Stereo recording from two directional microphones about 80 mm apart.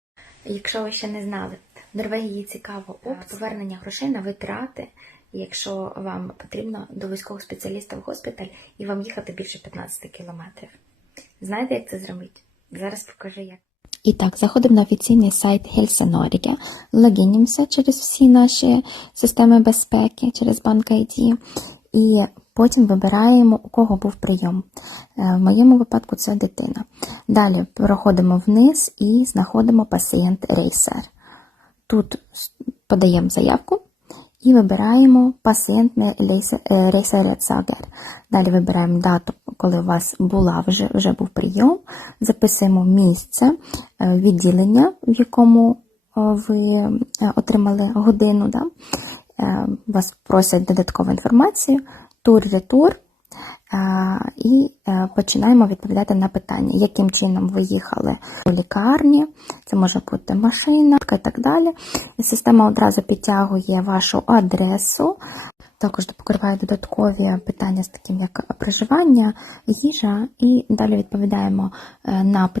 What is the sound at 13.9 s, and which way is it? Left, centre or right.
Speech, left.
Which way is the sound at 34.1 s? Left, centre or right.
Left.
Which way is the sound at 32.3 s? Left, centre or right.
Left.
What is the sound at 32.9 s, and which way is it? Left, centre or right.
Speech, left.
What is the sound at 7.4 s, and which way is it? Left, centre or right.
Speech, right.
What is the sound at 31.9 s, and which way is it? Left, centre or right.
Speech, left.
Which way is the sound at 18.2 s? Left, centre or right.
Left.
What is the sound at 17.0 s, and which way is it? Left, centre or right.
Speech, left.